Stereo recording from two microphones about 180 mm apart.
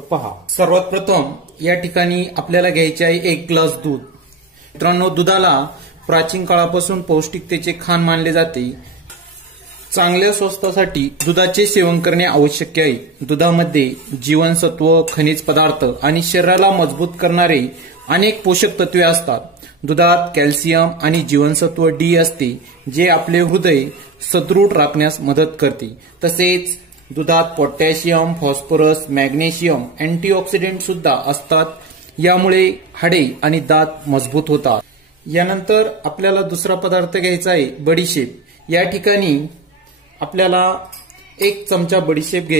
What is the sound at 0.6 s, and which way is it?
Speech, 55° right (ahead or behind).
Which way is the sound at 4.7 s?
65° right (ahead or behind).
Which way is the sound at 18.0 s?
60° right (ahead or behind).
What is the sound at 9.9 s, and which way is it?
Speech, 55° right (ahead or behind).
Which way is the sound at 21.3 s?
65° right (ahead or behind).